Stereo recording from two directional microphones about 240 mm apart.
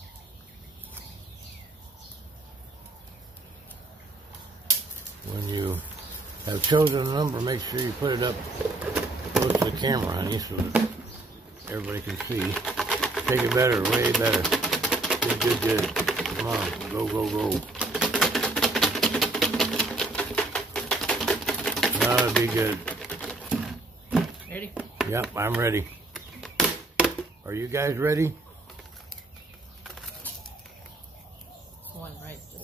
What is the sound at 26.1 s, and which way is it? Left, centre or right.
Arrow, centre.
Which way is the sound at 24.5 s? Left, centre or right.
Centre.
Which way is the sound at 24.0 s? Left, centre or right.
Centre.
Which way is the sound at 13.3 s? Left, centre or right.
Centre.